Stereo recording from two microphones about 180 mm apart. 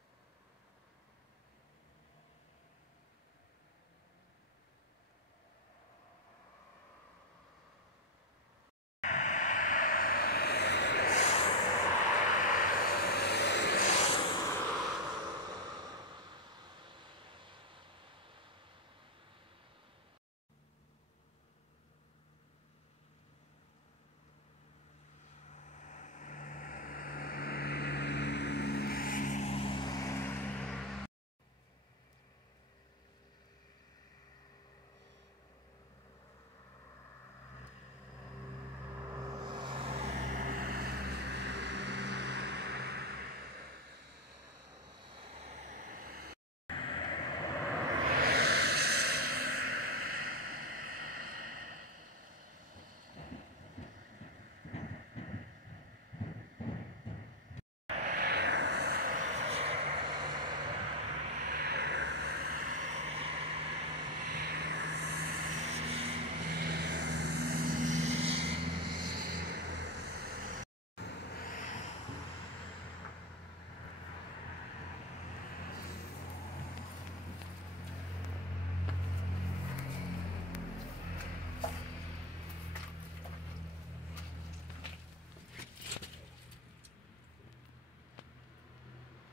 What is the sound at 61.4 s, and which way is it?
Vehicle, 65° right (ahead or behind).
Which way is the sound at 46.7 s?
25° left (ahead or behind).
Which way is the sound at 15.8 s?
25° right (ahead or behind).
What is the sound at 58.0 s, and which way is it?
Vehicle, 65° right (ahead or behind).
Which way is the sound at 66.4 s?
65° right (ahead or behind).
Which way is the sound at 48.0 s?
55° right (ahead or behind).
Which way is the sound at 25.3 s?
40° left (ahead or behind).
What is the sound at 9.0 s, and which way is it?
Vehicle, 45° left (ahead or behind).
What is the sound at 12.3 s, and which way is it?
Vehicle, 45° left (ahead or behind).